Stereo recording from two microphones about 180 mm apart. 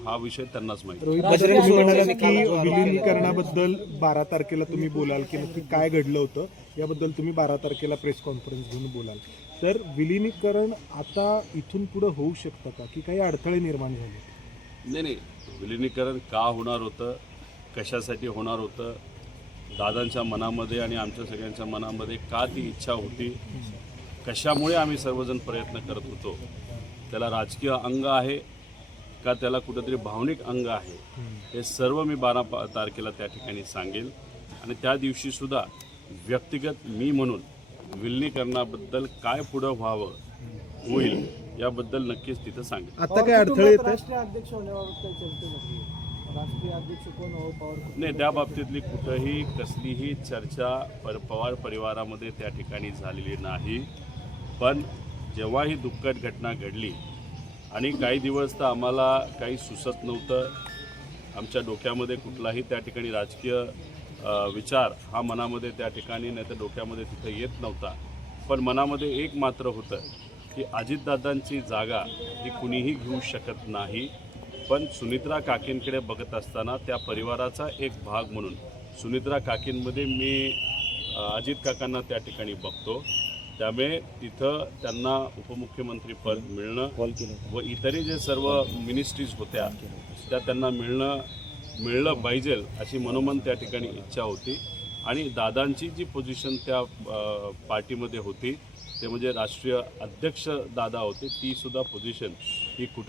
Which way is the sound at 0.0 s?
Centre (ahead or behind).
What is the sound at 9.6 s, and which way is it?
Speech, 45° left (ahead or behind).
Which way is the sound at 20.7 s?
Centre (ahead or behind).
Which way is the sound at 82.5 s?
Centre (ahead or behind).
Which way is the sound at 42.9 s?
65° left (ahead or behind).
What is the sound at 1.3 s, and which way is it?
A man's voice, 50° right (ahead or behind).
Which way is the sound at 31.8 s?
Centre (ahead or behind).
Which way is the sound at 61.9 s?
Centre (ahead or behind).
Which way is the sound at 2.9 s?
45° left (ahead or behind).